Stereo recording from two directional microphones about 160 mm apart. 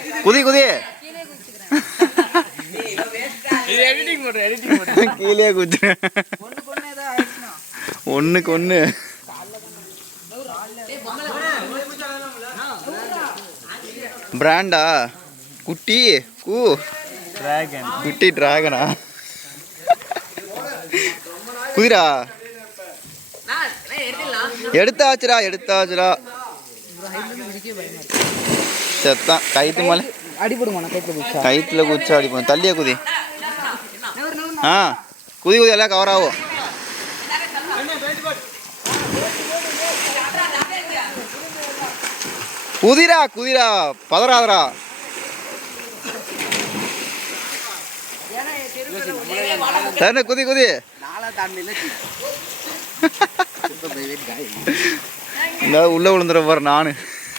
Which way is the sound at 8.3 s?
20° right (ahead or behind).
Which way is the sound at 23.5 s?
Centre (ahead or behind).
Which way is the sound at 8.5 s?
35° right (ahead or behind).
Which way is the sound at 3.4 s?
75° right (ahead or behind).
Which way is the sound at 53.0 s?
Centre (ahead or behind).